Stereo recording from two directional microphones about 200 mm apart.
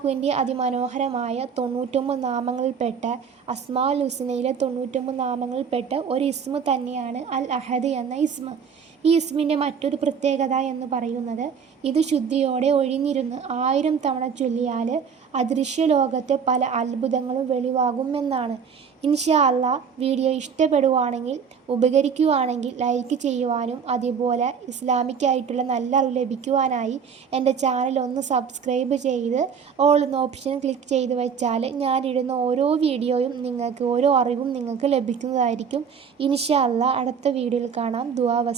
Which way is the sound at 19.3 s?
35° right (ahead or behind).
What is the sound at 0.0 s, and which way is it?
A woman's voice, 30° right (ahead or behind).